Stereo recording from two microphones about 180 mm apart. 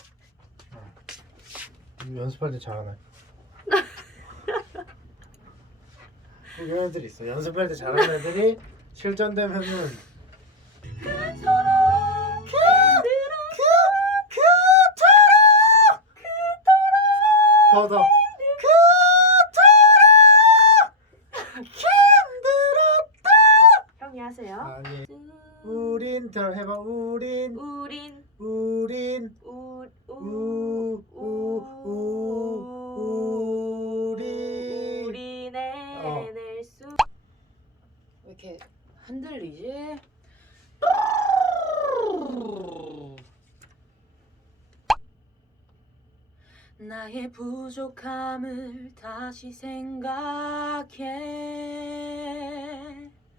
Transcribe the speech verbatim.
연습할 때 잘하네. 이런 애들이 있어. 연습할 때 잘하는 애들이 실전되면은 그토록 그토록 그토록 더 더 힘들었다. 형이 하세요. 아니. 우린 더 해봐. 우린 우린 우린 우 우 우 우리 우린 해낼 수. 왜 이렇게 흔들리지? 나의 부족함을 다시 생각해.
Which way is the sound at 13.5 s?
35° right (ahead or behind).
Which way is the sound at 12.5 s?
35° right (ahead or behind).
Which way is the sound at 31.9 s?
35° right (ahead or behind).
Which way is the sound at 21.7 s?
35° right (ahead or behind).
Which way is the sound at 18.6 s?
35° right (ahead or behind).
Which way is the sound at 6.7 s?
40° right (ahead or behind).